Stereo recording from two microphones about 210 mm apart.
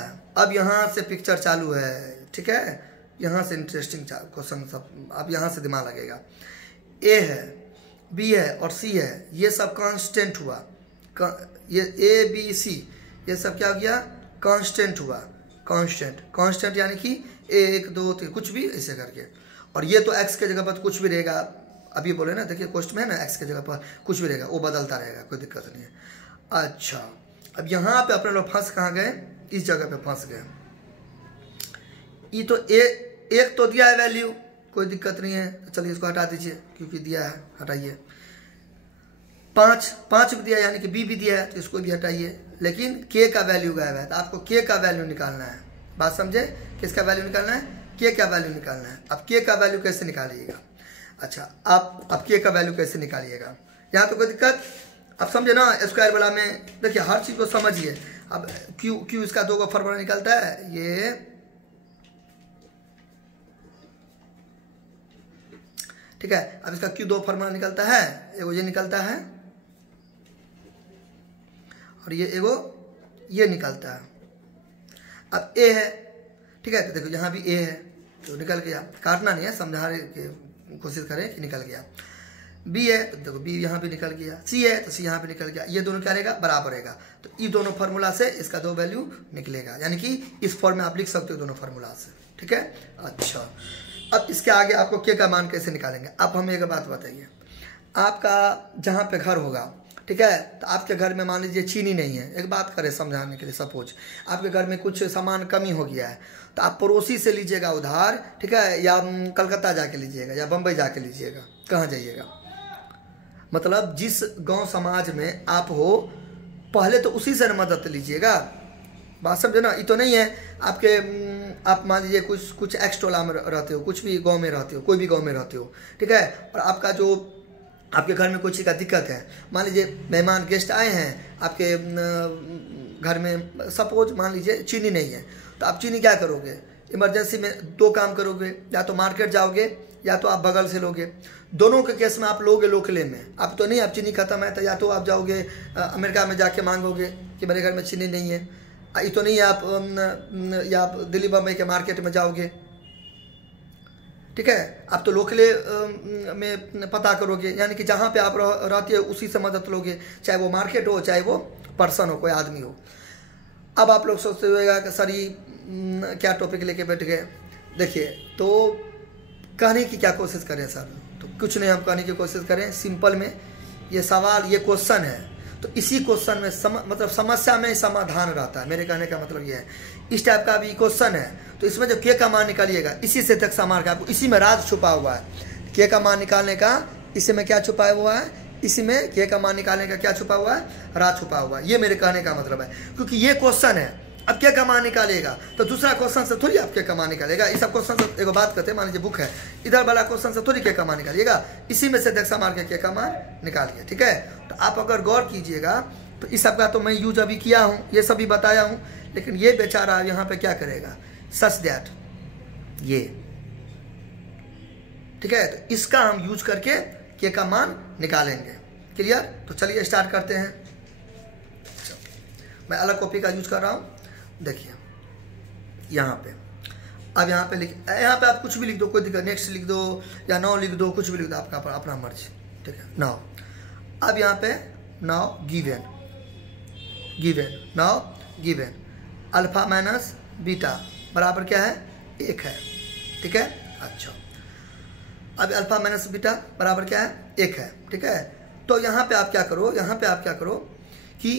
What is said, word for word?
अब यहाँ से पिक्चर चालू है, ठीक है, यहाँ से इंटरेस्टिंग क्वेश्चन सब, अब यहाँ से दिमाग लगेगा। ए है, बी है और सी है, ये सब कांस्टेंट हुआ, ये ए बी सी ये सब क्या हो गया, कांस्टेंट हुआ, कांस्टेंट कांस्टेंट यानी कि एक दो तीन कुछ भी ऐसे करके, और ये तो एक्स के जगह पर कुछ भी रहेगा, अभी बोले ना, देखिए क्वेश्चन में है ना, एक्स के जगह पर कुछ भी रहेगा, वो बदलता रहेगा, कोई दिक्कत नहीं है। अच्छा, अब यहाँ पे अपने लोग फंस कहाँ गए, इस जगह पे फंस गए। ये तो ए, एक तो दिया है वैल्यू, कोई दिक्कत नहीं है, चलिए इसको हटा दीजिए क्योंकि दिया है, हटाइए। पाँच पाँच भी दिया यानी कि बी भी दिया है, तो इसको भी हटाइए, लेकिन के का वैल्यू गायब है, तो आपको के का वैल्यू निकालना है। बात समझे, किसका वैल्यू निकालना है, के का वैल्यू निकालना है। अब के का वैल्यू कैसे निकालिएगा, अच्छा आप अब के का वैल्यू कैसे निकालिएगा, यहाँ तो कोई दिक्कत, अब समझे ना, स्क्वायर वाला में देखिए हर चीज़ को समझिए। अब क्यू क्यू इसका दो का फॉर्मूला निकलता है, ये ठीक है। अब इसका क्यू दो फॉर्मूला निकलता है, एगो ये निकलता है और ये एगो ये निकलता है। अब ए है, ठीक है, तो देखो यहाँ भी ए है, तो निकल गया, काटना नहीं है, समझाने की कोशिश करें कि निकल गया। बी है, तो देखो बी यहाँ भी निकल गया, सी है तो सी यहाँ भी निकल गया, ये दोनों क्या रहेगा, बराबर रहेगा, तो ये दोनों फार्मूला से इसका दो वैल्यू निकलेगा, यानी कि इस फॉर्म में आप लिख सकते हो दोनों फार्मूला से, ठीक है। अच्छा, अब इसके आगे आपको के का मान कैसे निकालेंगे, आप हमें एक बात बताइए, आपका जहाँ पे घर होगा, ठीक है, तो आपके घर में मान लीजिए चीनी नहीं है, एक बात करें समझाने के लिए, सपोज आपके घर में कुछ सामान कमी हो गया है, तो आप पड़ोसी से लीजिएगा उधार, ठीक है, या कलकत्ता जाके लीजिएगा या बम्बई जाके लीजिएगा, कहाँ जाइएगा, मतलब जिस गांव समाज में आप हो पहले तो उसी से मदद लीजिएगा। बात समझो ना, ये तो नहीं है आपके, आप मान लीजिए कुछ कुछ एक्स टोला में रहते हो, कुछ भी गांव में रहते हो, कोई भी गांव में रहते हो, ठीक है, और आपका जो आपके घर में कोई चीज़ का दिक्कत है, मान लीजिए मेहमान गेस्ट आए हैं आपके घर में, सपोज मान लीजिए चीनी नहीं है, तो आप चीनी क्या करोगे, इमरजेंसी में दो काम करोगे, या तो मार्केट जाओगे या तो आप बगल से लोगे, दोनों के केस में आप लोगे लोकले में, आप तो नहीं, आप चीनी खत्म है तो या तो आप जाओगे अमेरिका में जाके मांगोगे कि मेरे घर में चीनी नहीं है, ये तो नहीं आप या आप दिल्ली बम्बई के मार्केट में जाओगे, ठीक है, आप तो लोकले में पता करोगे, यानी कि जहाँ पे आप रहते हो उसी से मदद लोगे, चाहे वो मार्केट हो चाहे वो पर्सन हो, कोई आदमी हो। अब आप लोग सोचते हुएगा कि सर ये क्या टॉपिक लेके बैठ गए, देखिए तो कहने की क्या कोशिश करें सर, तो कुछ नहीं, हम कहने की कोशिश करें सिंपल में, ये सवाल ये क्वेश्चन है, तो इसी क्वेश्चन में सम, मतलब समस्या में समाधान रहता है, मेरे कहने का मतलब ये है, इस टाइप का भी क्वेश्चन है, तो इसमें जब के का मान निकालिएगा इसी से तक समार का, आपको इसी में राज छुपा हुआ है, के का मान निकालने का इसी में क्या छुपा हुआ है, इसी में के का मान निकालने का क्या छुपा हुआ है, राज छुपा हुआ है, ये मेरे कहने का मतलब है, क्योंकि ये क्वेश्चन है। अब के का मान निकालेगा तो दूसरा क्वेश्चन से थोड़ी आप के का मान निकालेगा, इस सब क्वेश्चन से एगो बात करते हैं, मान लीजिए बुक है, इधर वाला क्वेश्चन से थोड़ी के का मान निकालिएगा, इसी में से दक्षा मार के के का मान निकालिए, ठीक है। तो आप अगर गौर कीजिएगा तो इस सब का तो मैं यूज अभी किया हूँ, ये सभी बताया हूँ, लेकिन ये बेचारा यहाँ पे क्या करेगा, सच दैट ये, ठीक है, तो इसका हम यूज करके के का मान निकालेंगे, क्लियर। तो चलिए स्टार्ट करते हैं, मैं अलग कॉपी का यूज कर रहा हूँ, देखिए यहाँ पे, अब यहाँ पे लिख, यहाँ पे आप कुछ भी लिख दो, कोई दिक्कत, नेक्स्ट लिख दो या नाउ लिख दो, कुछ भी लिख दो, आपका अपना मर्जी, ठीक है। नाउ, अब यहाँ पे now given, given now given alpha minus beta बराबर क्या है, एक है, ठीक है। अच्छा, अब अल्फा माइनस बीटा बराबर क्या है, एक है, ठीक है। तो यहाँ पे आप क्या करो, यहाँ पे आप क्या करो कि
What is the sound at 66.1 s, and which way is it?
A man's voice, 60° right (ahead or behind).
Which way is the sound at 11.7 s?
60° right (ahead or behind).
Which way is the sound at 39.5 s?
60° right (ahead or behind).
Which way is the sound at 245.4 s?
60° right (ahead or behind).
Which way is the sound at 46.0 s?
60° right (ahead or behind).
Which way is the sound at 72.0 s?
60° right (ahead or behind).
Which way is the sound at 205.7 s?
60° right (ahead or behind).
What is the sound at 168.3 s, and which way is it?
Music, 55° right (ahead or behind).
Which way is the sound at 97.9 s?
55° right (ahead or behind).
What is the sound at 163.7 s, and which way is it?
Speech, 55° right (ahead or behind).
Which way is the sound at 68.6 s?
60° right (ahead or behind).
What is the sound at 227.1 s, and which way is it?
A woman's voice, 60° right (ahead or behind).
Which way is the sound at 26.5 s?
60° right (ahead or behind).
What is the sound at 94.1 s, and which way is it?
Speech, 60° right (ahead or behind).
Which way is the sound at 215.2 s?
60° right (ahead or behind).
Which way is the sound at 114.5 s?
60° right (ahead or behind).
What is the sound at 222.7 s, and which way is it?
A woman's voice, 60° right (ahead or behind).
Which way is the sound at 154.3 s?
55° right (ahead or behind).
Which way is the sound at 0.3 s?
60° right (ahead or behind).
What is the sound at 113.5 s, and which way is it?
Speech, 60° right (ahead or behind).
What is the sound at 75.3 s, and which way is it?
Speech, 60° right (ahead or behind).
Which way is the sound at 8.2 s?
60° right (ahead or behind).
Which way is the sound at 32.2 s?
60° right (ahead or behind).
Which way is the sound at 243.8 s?
60° right (ahead or behind).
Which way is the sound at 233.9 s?
60° right (ahead or behind).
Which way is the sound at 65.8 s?
60° right (ahead or behind).